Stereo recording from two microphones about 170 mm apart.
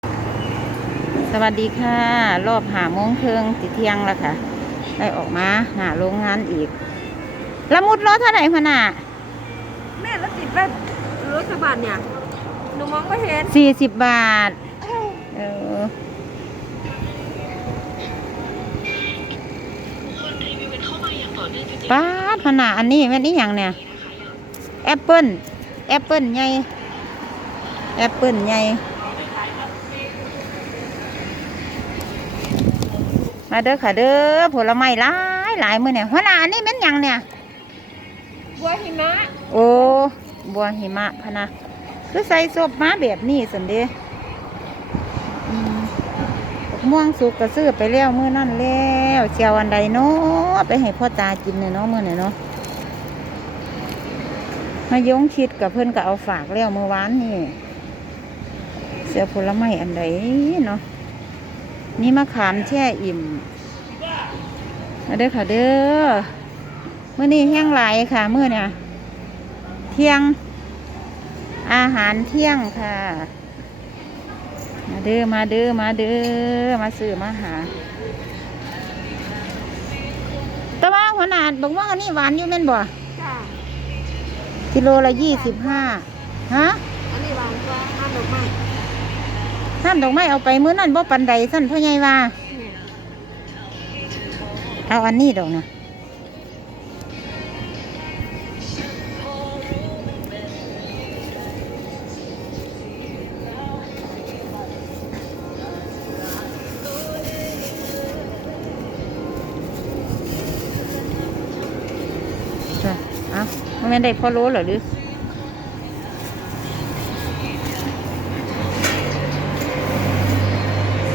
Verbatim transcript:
สวัสดีค่ะรอบหาโมงครึ่งติเที่ยงแล้วค่ะได้ออกมาหาโรงงานอีกละมุดรถเท่าไหร่พะน่ะแม่แล้วติดแบบรถกระบะเนี่ยหนูมองไม่เห็นสี่สิบบาทเออป้าขนาดอันนี้แม่นี่อย่างเนี่ยแอปเปิ้ลแอปเปิ้ลใหญ่แอปเปิ้ลใหญ่มาเด้อค่ะเด้อผลไม้หลายหลายมื้อเนี่ยขนาดอันนี้แม่นอย่างเนี่ยบัวหิมะโอ้บัวหิมะพะนะคือใส่ศพมาแบบนี้สันเด้ม่วงสุกกระซื้อไปแล้วมื้อนั่นแล้วเจียวอันใดเนาะไปให้พ่อตากินเนี่ยเนาะมื้อเนี่ยเนาะมายงชิดกับเพิ่นก็เอาฝากแล้วเมื่อวานนี่เสียผลไม้อันใดเนาะนี่มะขามแช่อิ่มมาเด้อค่ะเด้อมื้อนี้แห้งหลายค่ะมื้อเนี่ยเที่ยงอาหารเที่ยงค่ะมาเด้อมาเด้อมาเด้อมาซื้อมาหาแต่ว่าหัวหน้าบอกว่าอันนี้หวานอยู่แม่นบ่กิโลละยี่สิบห้าฮะอันนี้หวานกว่าห้ามดอกไม้ห้ามดอกไม้เอาไปมื้อนั้นบ่ปันใดสั่นพ่อใหญ่ว่าเอาอันนี้ดอกนะเอาไม่ได้พอรู้เหรอหรือ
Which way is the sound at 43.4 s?
Centre (ahead or behind).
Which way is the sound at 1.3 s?
5° left (ahead or behind).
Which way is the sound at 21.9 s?
Centre (ahead or behind).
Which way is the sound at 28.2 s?
10° left (ahead or behind).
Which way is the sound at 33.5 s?
10° right (ahead or behind).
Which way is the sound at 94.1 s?
20° right (ahead or behind).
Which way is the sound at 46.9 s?
25° right (ahead or behind).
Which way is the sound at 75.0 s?
Centre (ahead or behind).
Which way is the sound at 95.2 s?
25° right (ahead or behind).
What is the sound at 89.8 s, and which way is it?
Speech, 20° right (ahead or behind).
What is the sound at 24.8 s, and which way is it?
A woman's voice, 5° right (ahead or behind).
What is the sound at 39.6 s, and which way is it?
Speech, 10° right (ahead or behind).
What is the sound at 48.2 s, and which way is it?
Speech, 15° left (ahead or behind).